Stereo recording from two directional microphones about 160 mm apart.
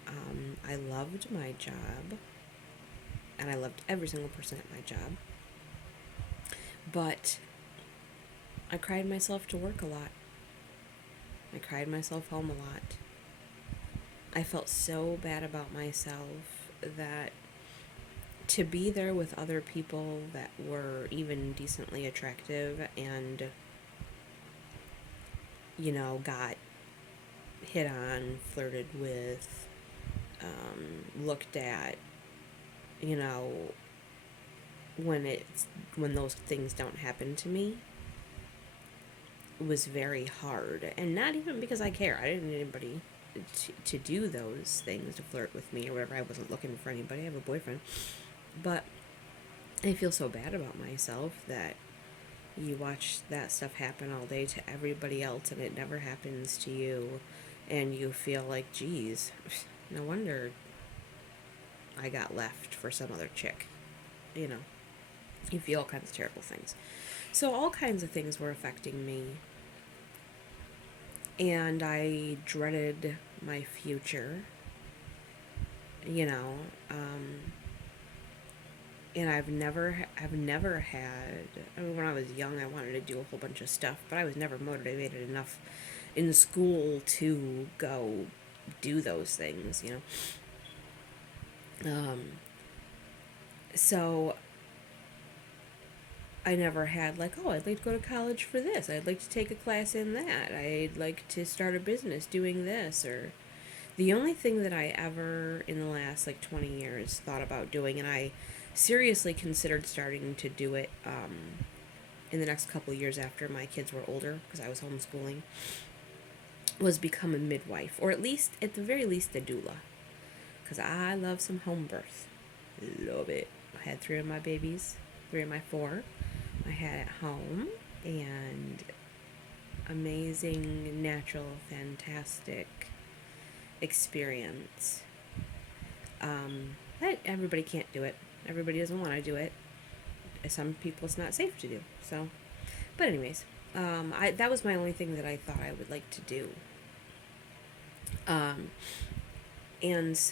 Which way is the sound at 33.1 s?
30° left (ahead or behind).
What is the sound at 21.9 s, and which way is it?
Speech, 20° left (ahead or behind).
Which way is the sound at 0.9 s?
35° left (ahead or behind).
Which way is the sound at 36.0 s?
35° left (ahead or behind).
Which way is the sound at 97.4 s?
45° left (ahead or behind).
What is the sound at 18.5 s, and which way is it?
Speech, 20° left (ahead or behind).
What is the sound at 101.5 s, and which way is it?
A woman's voice, 35° left (ahead or behind).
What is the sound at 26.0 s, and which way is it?
Speech, 30° left (ahead or behind).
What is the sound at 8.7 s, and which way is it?
Speech, 20° left (ahead or behind).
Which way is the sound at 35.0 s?
25° left (ahead or behind).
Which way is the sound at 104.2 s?
25° left (ahead or behind).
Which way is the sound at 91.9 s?
55° left (ahead or behind).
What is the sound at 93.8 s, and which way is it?
Speech, 35° left (ahead or behind).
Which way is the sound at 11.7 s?
25° left (ahead or behind).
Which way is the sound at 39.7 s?
25° left (ahead or behind).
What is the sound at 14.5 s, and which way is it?
Speech, 35° left (ahead or behind).